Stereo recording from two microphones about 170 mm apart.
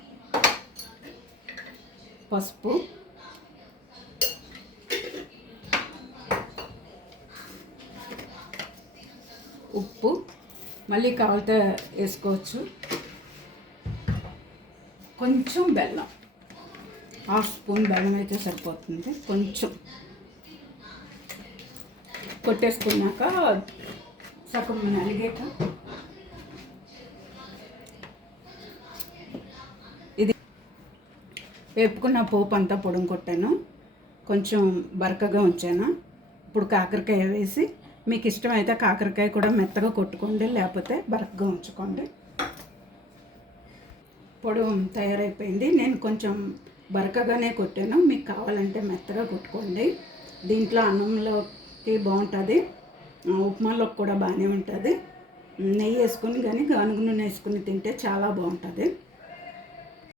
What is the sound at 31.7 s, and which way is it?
A woman's voice, 65° right (ahead or behind).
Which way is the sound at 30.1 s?
75° right (ahead or behind).